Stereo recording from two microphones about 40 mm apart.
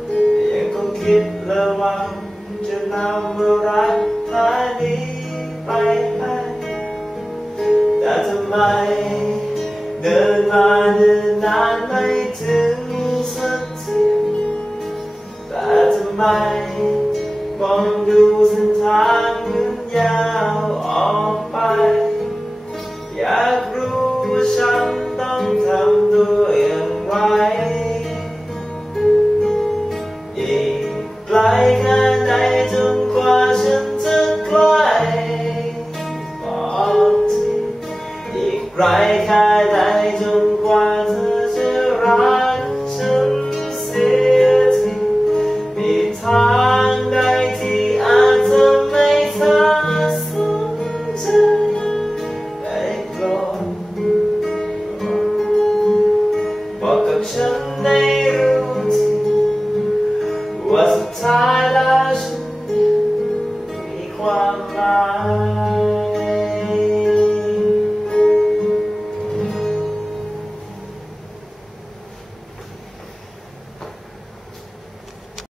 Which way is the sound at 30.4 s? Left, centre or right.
Centre.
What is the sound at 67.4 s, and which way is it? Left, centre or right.
Music, centre.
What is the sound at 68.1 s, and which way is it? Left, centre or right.
Music, centre.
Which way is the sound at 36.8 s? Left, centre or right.
Centre.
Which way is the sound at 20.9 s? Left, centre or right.
Centre.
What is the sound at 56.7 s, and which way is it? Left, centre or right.
Music, centre.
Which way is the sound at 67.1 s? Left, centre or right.
Centre.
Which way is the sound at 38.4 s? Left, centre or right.
Centre.